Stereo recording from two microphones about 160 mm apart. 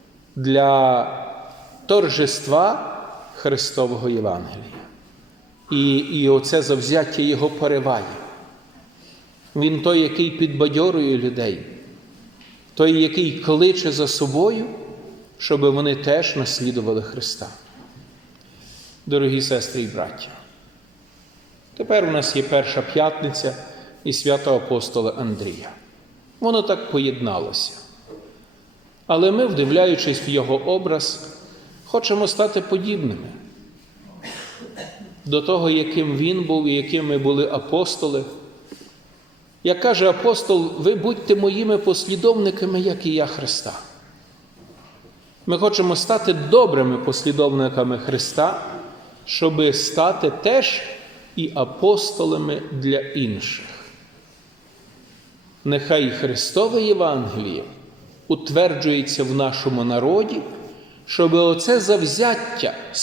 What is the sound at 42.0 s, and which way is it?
A man's voice, 30° right (ahead or behind).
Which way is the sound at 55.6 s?
30° right (ahead or behind).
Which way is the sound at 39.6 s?
30° right (ahead or behind).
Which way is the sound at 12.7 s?
25° right (ahead or behind).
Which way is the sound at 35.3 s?
30° right (ahead or behind).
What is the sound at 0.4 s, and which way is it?
A man's voice, 25° right (ahead or behind).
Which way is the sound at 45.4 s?
30° right (ahead or behind).